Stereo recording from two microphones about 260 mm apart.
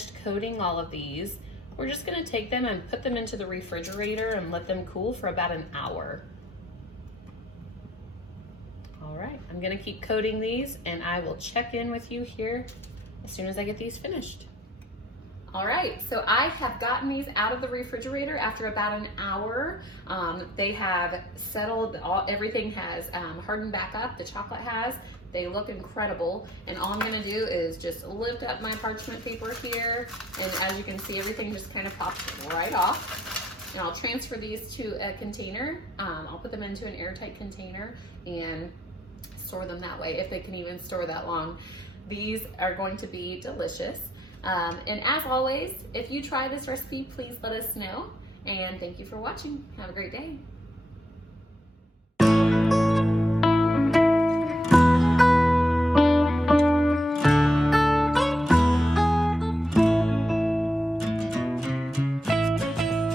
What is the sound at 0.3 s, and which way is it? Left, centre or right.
A woman's voice, left.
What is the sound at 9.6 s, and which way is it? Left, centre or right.
A woman's voice, left.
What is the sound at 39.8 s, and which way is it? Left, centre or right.
A woman's voice, centre.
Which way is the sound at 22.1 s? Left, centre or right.
Centre.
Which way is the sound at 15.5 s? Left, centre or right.
Centre.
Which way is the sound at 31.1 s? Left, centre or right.
Centre.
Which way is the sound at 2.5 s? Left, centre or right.
Left.